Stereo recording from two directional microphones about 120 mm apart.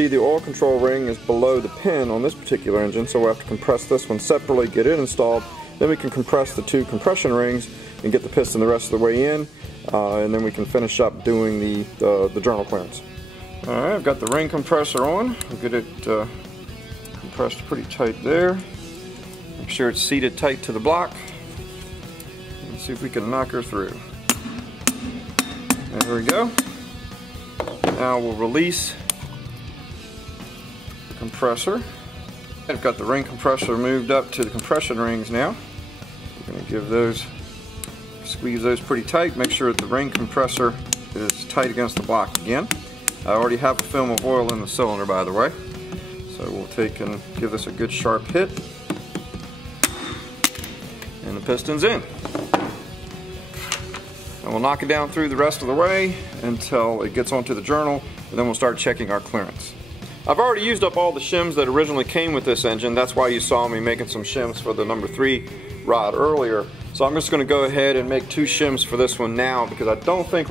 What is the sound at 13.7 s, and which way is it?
Speech, 5° right (ahead or behind).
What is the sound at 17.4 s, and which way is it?
Speech, centre (ahead or behind).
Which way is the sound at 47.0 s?
Centre (ahead or behind).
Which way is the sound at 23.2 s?
15° right (ahead or behind).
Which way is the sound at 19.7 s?
5° right (ahead or behind).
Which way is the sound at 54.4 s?
10° right (ahead or behind).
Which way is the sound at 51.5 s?
15° right (ahead or behind).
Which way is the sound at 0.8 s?
20° right (ahead or behind).